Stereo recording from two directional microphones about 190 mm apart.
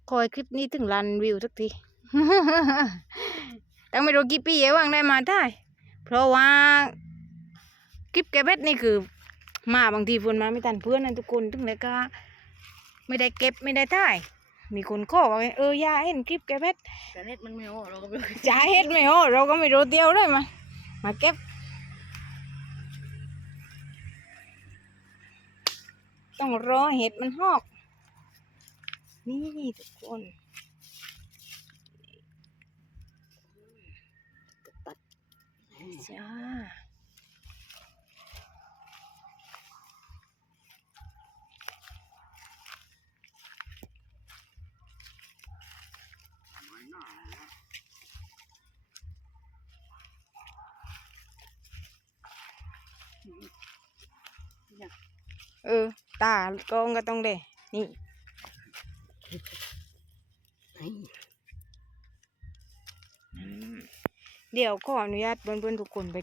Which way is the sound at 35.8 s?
10° left (ahead or behind).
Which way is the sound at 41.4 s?
35° left (ahead or behind).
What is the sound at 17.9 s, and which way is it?
Speech, 40° left (ahead or behind).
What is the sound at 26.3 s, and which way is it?
A woman's voice, 35° left (ahead or behind).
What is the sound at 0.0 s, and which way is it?
Speech, 10° left (ahead or behind).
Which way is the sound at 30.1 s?
15° left (ahead or behind).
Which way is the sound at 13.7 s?
10° left (ahead or behind).